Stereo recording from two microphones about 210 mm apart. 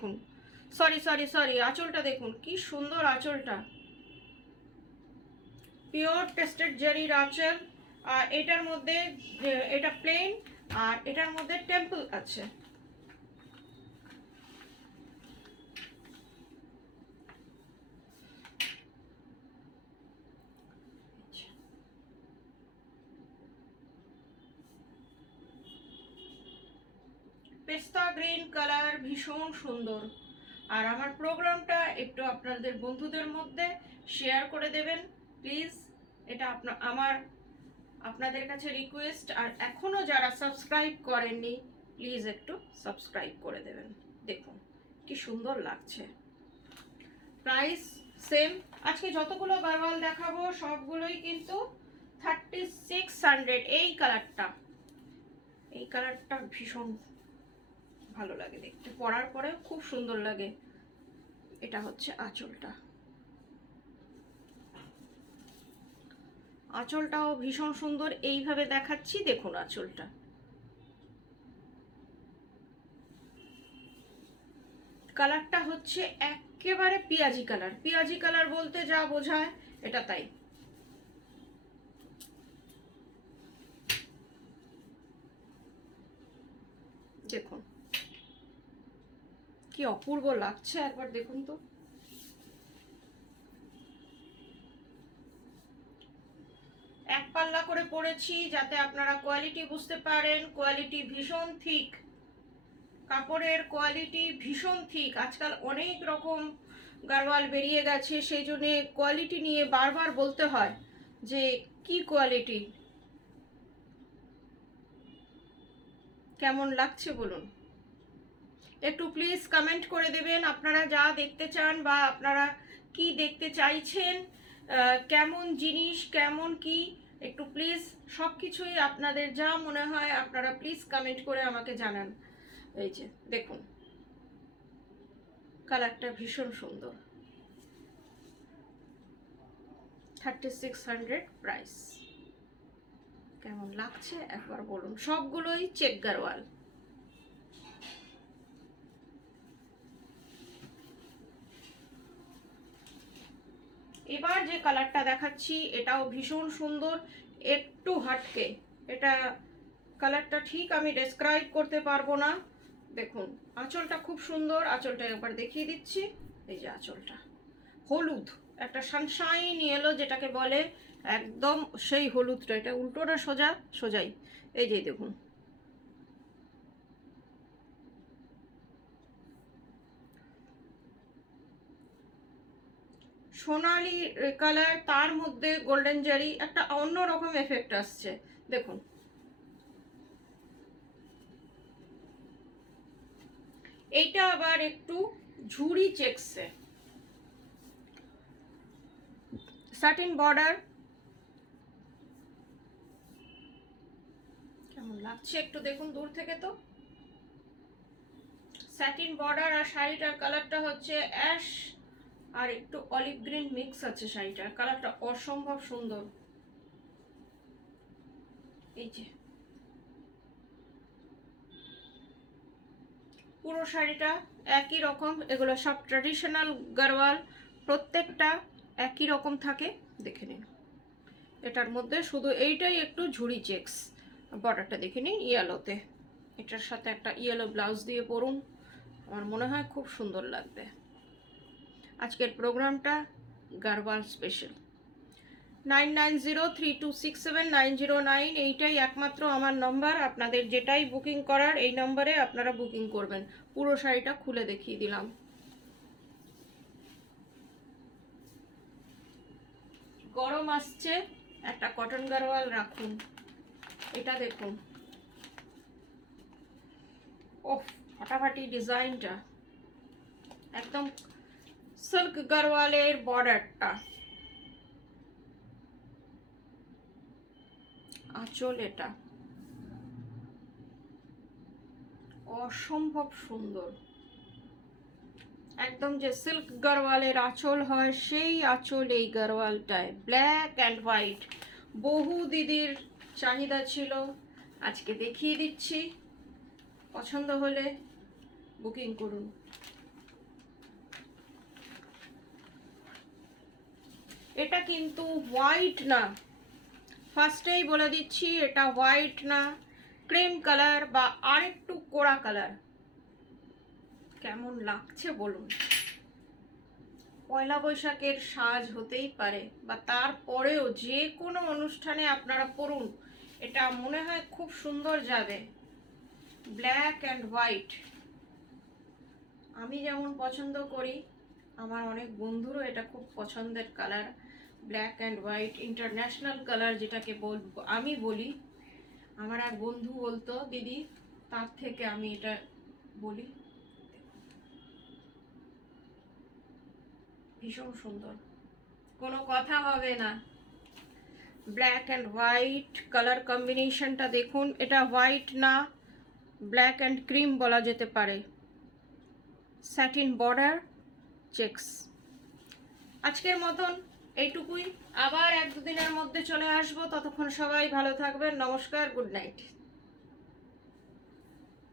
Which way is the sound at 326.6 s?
15° right (ahead or behind).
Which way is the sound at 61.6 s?
15° right (ahead or behind).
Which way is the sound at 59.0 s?
15° right (ahead or behind).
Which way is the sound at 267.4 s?
10° right (ahead or behind).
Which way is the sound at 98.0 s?
10° right (ahead or behind).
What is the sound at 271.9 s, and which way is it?
A woman's voice, 15° right (ahead or behind).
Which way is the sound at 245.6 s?
15° right (ahead or behind).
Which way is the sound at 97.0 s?
10° right (ahead or behind).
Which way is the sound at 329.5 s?
15° right (ahead or behind).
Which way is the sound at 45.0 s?
10° right (ahead or behind).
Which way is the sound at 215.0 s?
10° right (ahead or behind).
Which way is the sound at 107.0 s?
15° right (ahead or behind).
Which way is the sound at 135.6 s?
15° right (ahead or behind).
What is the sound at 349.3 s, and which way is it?
A woman's voice, 10° right (ahead or behind).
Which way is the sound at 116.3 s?
15° right (ahead or behind).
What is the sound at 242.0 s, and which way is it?
A woman's voice, 15° right (ahead or behind).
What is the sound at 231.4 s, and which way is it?
A woman's voice, 15° right (ahead or behind).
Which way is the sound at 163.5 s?
10° right (ahead or behind).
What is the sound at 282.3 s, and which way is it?
A woman's voice, 10° right (ahead or behind).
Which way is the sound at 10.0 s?
10° right (ahead or behind).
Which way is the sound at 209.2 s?
10° right (ahead or behind).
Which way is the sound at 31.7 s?
10° right (ahead or behind).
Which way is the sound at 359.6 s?
15° right (ahead or behind).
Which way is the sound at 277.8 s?
15° right (ahead or behind).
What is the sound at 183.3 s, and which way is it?
Speech, 15° right (ahead or behind).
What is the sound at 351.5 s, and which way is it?
A woman's voice, 15° right (ahead or behind).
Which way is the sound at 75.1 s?
15° right (ahead or behind).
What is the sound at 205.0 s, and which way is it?
A woman's voice, 10° right (ahead or behind).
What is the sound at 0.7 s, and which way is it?
A woman's voice, 15° right (ahead or behind).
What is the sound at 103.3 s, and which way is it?
Speech, 10° right (ahead or behind).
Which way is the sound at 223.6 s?
10° right (ahead or behind).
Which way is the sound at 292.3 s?
15° right (ahead or behind).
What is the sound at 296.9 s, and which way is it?
A woman's voice, 15° right (ahead or behind).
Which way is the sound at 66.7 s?
15° right (ahead or behind).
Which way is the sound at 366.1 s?
10° right (ahead or behind).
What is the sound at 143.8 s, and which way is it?
A woman's voice, 15° right (ahead or behind).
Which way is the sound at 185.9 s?
15° right (ahead or behind).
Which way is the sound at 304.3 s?
15° right (ahead or behind).